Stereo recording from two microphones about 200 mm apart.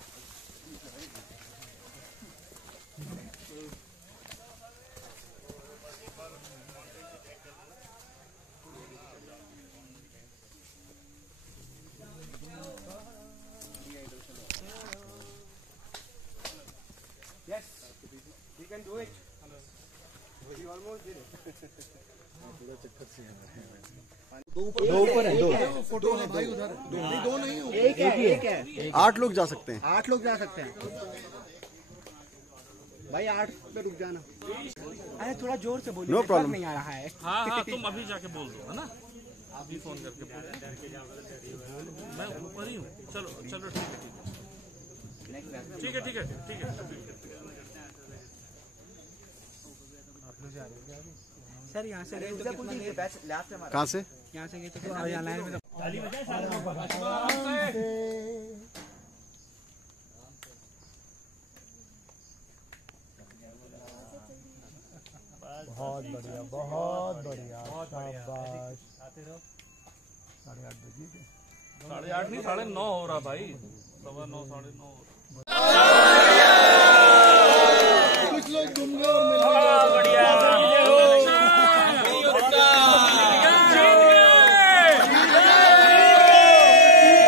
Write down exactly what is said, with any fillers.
Yes, we can do it. We almost did it. पूरा चक्कर से है। दो ऊपर है, दो फोटो है भाई उधर। नहीं दो नहीं हो, एक है, एक है। आठ लोग जा सकते हैं। आठ लोग जा सकते हैं। भाई आठ पे रुक जाना। अरे थोड़ा जोर से बोलिए। No problem. नहीं आ रहा है। हाँ हाँ तुम अभी जाके बोल दो है ना, अभी फोन करके बोल दो। मैं ऊपर ही हूँ। चलो चलो ठीक है ठीक है ठीक है ठीक है। सर यहाँ से कहाँ से यहाँ से तो लाइन में बहुत बढ़िया बहुत बढ़िया शाबाश। साढ़े आठ बजे साढ़े आठ नहीं साढ़े नौ हो रहा भाई, सवा नौ साढ़े नौ। कुछ लोग घूम गए। बढ़िया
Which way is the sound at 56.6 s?
20° left (ahead or behind).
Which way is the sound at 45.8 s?
15° right (ahead or behind).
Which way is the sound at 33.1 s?
55° right (ahead or behind).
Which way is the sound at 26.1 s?
20° right (ahead or behind).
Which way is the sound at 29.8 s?
60° right (ahead or behind).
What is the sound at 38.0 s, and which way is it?
Speech, 15° right (ahead or behind).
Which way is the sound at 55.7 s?
35° left (ahead or behind).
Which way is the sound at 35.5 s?
Centre (ahead or behind).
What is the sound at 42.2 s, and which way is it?
Speech, 15° right (ahead or behind).